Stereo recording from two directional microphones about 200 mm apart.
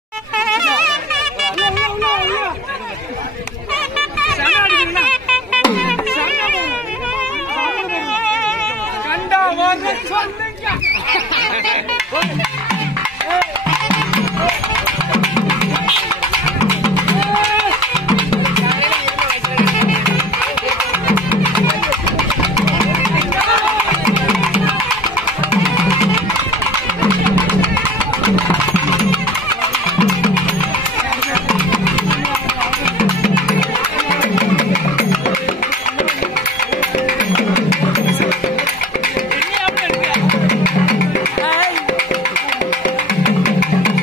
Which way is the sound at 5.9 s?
5° left (ahead or behind).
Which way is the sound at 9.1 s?
15° left (ahead or behind).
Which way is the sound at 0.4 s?
Centre (ahead or behind).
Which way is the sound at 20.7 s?
10° right (ahead or behind).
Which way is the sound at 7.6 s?
Centre (ahead or behind).